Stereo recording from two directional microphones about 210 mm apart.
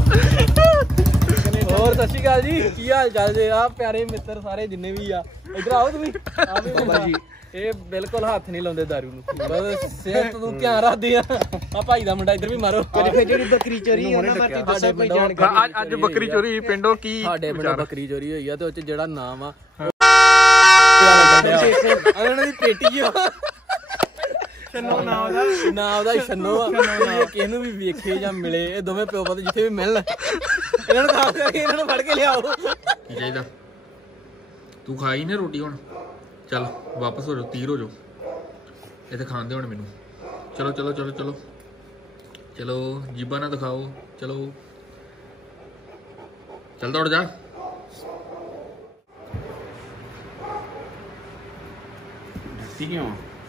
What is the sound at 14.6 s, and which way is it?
A man's voice, 25° left (ahead or behind).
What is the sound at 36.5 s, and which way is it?
A man's voice, 5° right (ahead or behind).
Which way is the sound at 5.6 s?
5° right (ahead or behind).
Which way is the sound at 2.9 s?
15° right (ahead or behind).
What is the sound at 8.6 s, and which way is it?
A man's voice, 15° right (ahead or behind).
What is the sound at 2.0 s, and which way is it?
Vehicle, 15° right (ahead or behind).